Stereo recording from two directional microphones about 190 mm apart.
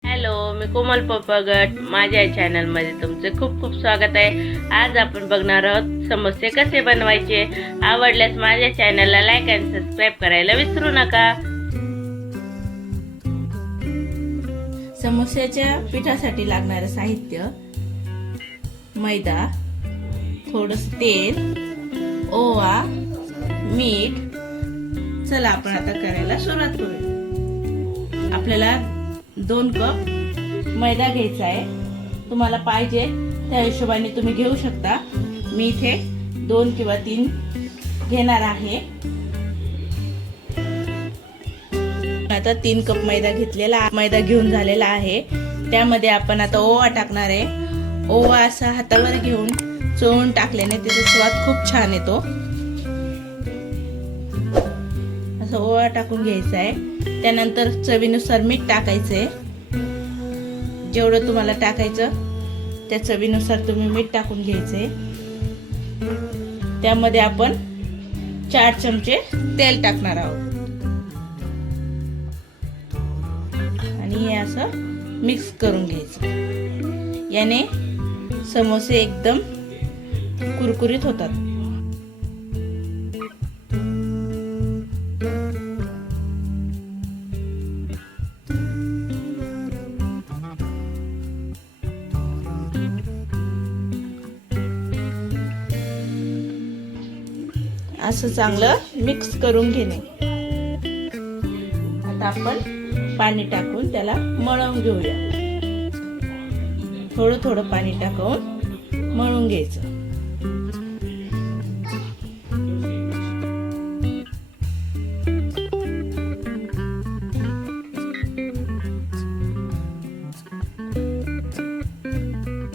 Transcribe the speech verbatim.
Hello, मी कोमल पप्पागट. माझ्या चॅनलमध्ये तुमचे खूप खूप स्वागत आहे. आज आपण बघणार आहोत समोसे कसे बनवायचे. आवडल्यास माझ्या चॅनलला लाईक आणि सबस्क्राईब करायला विसरू नका. समोस्याच्या पिठासाठी लागणारे साहित्य: मैदा, थोडंसं तेल, ओवा, मीठ. चला आपण आता करायला सुरुवात करूया. आपल्याला दोन कप मैदा घ्यायचा आहे. तुम्हाला पाहिजे त्या हिशोबाने तुम्ही घेऊ शकता. मी इथे दोन किंवा तीन घेणार आहे. आता तीन कप मैदा घेतलेला मैदा घेऊन झालेला आहे. त्यामध्ये आपण आता ओवा टाकणार आहे. ओवा असा हातावर घेऊन चोळून टाकल्याने त्याचा स्वाद खूप छान येतो. असं ओवा टाकून घ्यायचा आहे. त्यानंतर चवीनुसार मीठ टाकायचंय. जेवढं तुम्हाला टाकायचं त्या चवीनुसार तुम्ही मीठ टाकून घ्यायचंय. त्यामध्ये आपण चार चमचे तेल टाकणार आहोत आणि हे असं मिक्स करून घ्यायचं. याने समोसे एकदम कुरकुरीत होतात. असं चांगलं मिक्स करून घेणे. आता आपण पाणी टाकून त्याला मळून घेऊया. थोडं थोडं पाणी टाकून मळून घ्यायचं.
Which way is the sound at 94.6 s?
Centre (ahead or behind).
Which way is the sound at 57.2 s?
40° right (ahead or behind).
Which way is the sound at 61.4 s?
50° right (ahead or behind).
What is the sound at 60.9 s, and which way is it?
A woman's voice, 50° right (ahead or behind).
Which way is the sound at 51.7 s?
55° right (ahead or behind).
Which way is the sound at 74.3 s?
45° right (ahead or behind).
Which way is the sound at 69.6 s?
50° right (ahead or behind).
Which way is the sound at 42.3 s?
50° right (ahead or behind).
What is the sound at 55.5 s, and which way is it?
Music, 50° right (ahead or behind).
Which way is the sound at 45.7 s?
35° right (ahead or behind).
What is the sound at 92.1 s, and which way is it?
Music, centre (ahead or behind).